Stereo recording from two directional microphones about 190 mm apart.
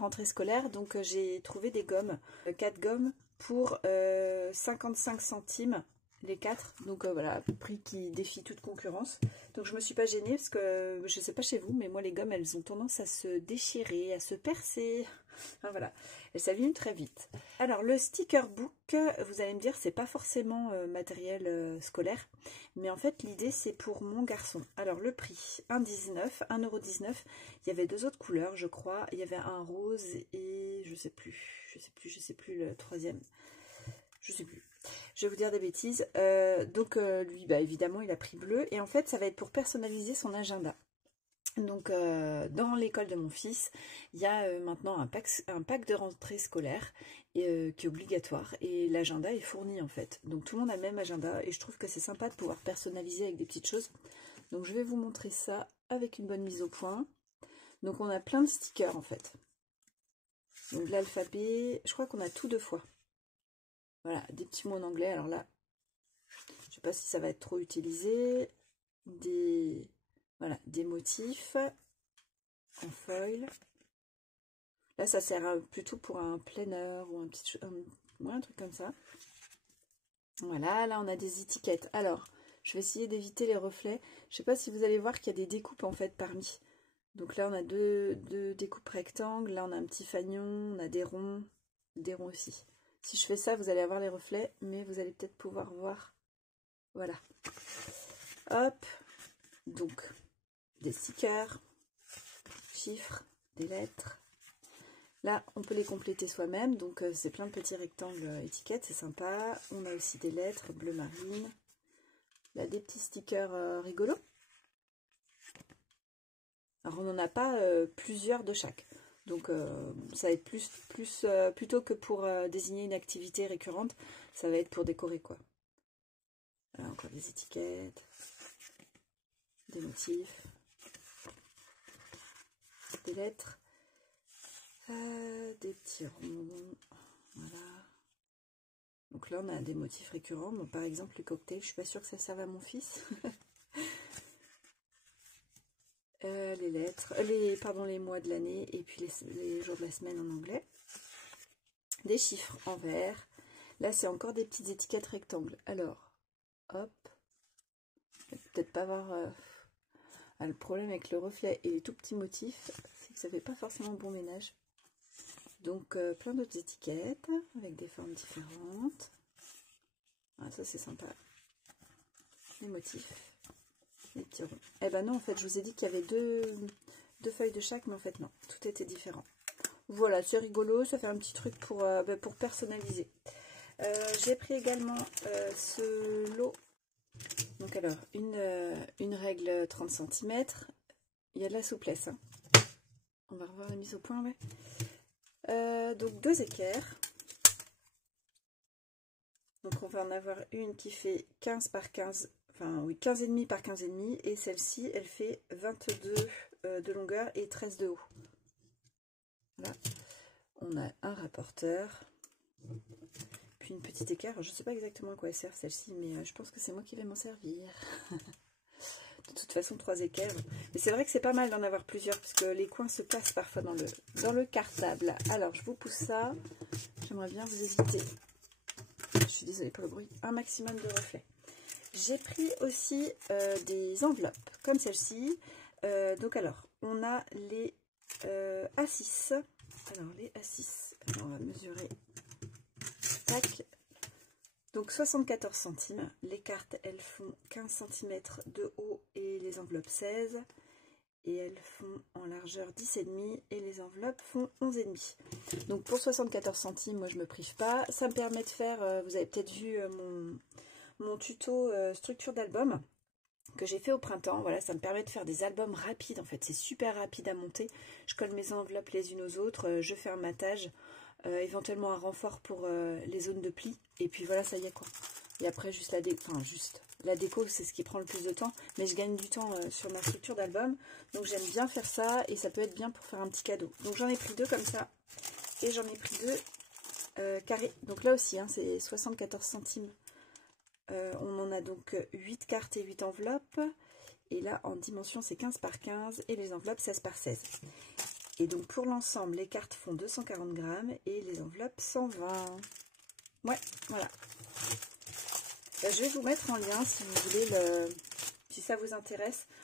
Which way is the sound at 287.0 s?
25° left (ahead or behind).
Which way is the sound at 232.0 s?
25° left (ahead or behind).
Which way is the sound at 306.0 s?
30° left (ahead or behind).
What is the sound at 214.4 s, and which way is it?
Speech, 30° left (ahead or behind).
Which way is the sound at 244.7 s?
25° left (ahead or behind).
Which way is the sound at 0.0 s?
30° left (ahead or behind).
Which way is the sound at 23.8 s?
35° left (ahead or behind).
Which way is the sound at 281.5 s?
20° left (ahead or behind).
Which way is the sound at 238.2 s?
30° left (ahead or behind).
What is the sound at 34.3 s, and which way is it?
Speech, 30° left (ahead or behind).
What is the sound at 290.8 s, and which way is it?
Speech, 30° left (ahead or behind).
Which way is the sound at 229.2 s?
20° left (ahead or behind).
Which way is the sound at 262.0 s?
30° left (ahead or behind).